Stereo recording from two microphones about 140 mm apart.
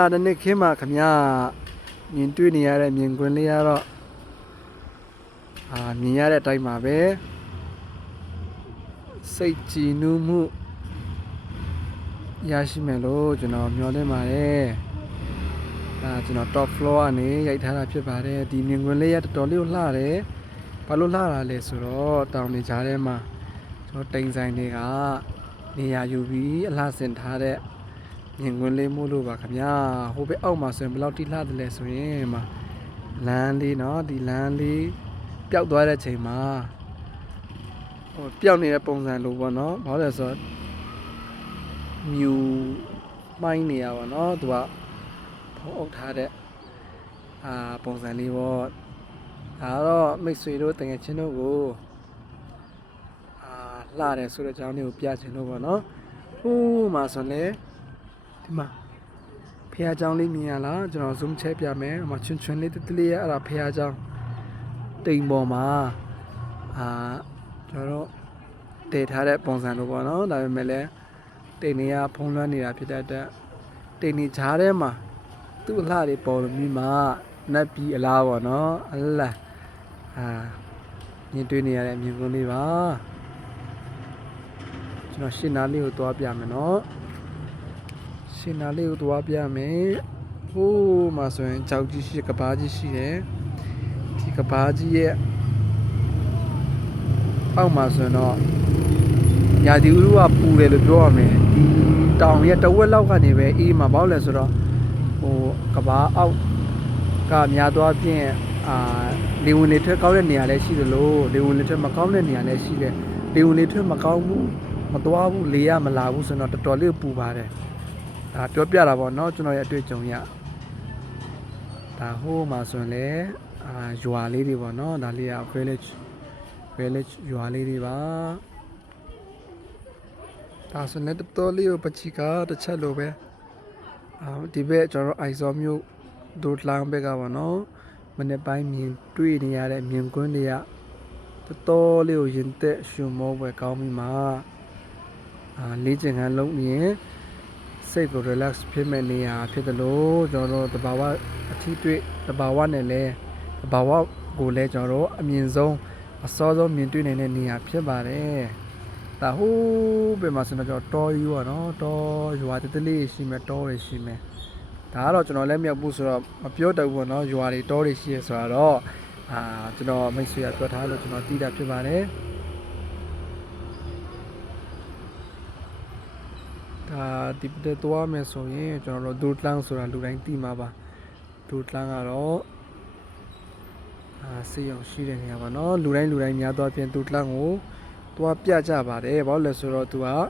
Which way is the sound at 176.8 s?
10° right (ahead or behind).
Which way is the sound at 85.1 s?
10° right (ahead or behind).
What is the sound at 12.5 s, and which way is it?
Speech, 5° right (ahead or behind).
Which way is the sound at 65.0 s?
10° right (ahead or behind).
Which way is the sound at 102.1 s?
10° right (ahead or behind).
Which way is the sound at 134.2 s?
5° right (ahead or behind).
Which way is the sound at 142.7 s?
15° right (ahead or behind).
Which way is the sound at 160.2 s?
10° right (ahead or behind).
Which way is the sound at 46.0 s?
5° right (ahead or behind).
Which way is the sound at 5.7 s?
5° left (ahead or behind).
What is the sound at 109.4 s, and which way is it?
Speech, 15° right (ahead or behind).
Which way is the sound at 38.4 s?
Centre (ahead or behind).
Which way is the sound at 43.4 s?
5° right (ahead or behind).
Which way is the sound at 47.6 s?
5° right (ahead or behind).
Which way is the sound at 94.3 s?
Centre (ahead or behind).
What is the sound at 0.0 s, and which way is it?
Speech, 5° left (ahead or behind).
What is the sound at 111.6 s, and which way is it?
Speech, 15° right (ahead or behind).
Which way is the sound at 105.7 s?
15° right (ahead or behind).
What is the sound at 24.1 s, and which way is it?
Speech, 5° right (ahead or behind).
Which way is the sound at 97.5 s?
10° right (ahead or behind).